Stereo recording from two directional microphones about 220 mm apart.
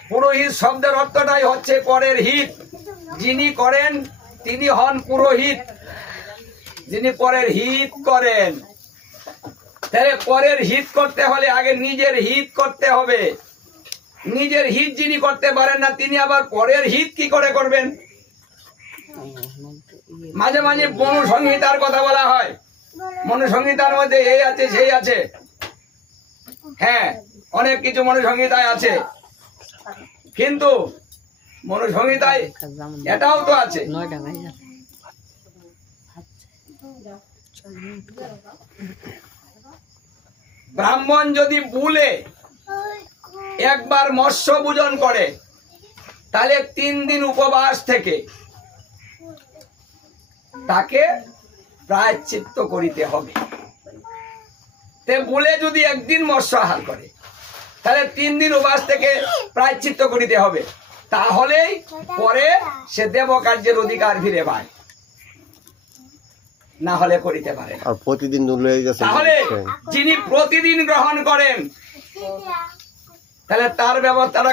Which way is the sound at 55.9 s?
10° right (ahead or behind).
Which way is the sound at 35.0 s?
15° right (ahead or behind).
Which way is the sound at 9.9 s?
15° right (ahead or behind).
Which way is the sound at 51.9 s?
15° right (ahead or behind).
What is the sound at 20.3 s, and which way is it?
A man's voice, 15° right (ahead or behind).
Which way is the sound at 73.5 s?
15° right (ahead or behind).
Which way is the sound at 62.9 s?
15° right (ahead or behind).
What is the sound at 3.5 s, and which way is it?
Speech, 15° right (ahead or behind).